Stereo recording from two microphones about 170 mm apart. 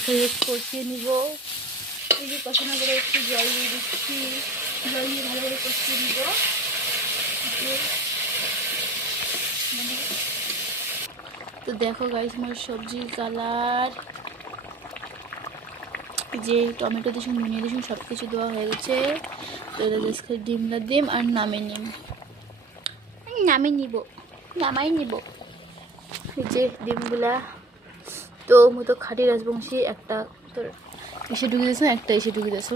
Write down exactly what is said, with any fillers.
কষিয়ে নিব। এই যে কষানো করে একটু জল দিয়ে দিচ্ছি, জল দিয়ে ভালোভাবে কষিয়ে নিব। তো দেখো গাইস আমার সবজির কালার, যে টমেটো দিয়েছেন, ধনিয়া দিয়েছেন, সব কিছু দেওয়া হয়ে গেছে। তো এটা জাস্ট ডিমটা দিম আর নামে নিম, নামে নিব, নামাই নিব এই যে ডিমগুলা। তো মতো খাঁটি রাজবংশী একটা তোর এসে ঢুকে দিয়েছো, একটা এসে ঢুকে দিয়েছো।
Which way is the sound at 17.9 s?
40° right (ahead or behind).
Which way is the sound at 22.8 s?
30° right (ahead or behind).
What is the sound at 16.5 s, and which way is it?
Speech, 40° right (ahead or behind).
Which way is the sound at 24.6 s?
35° right (ahead or behind).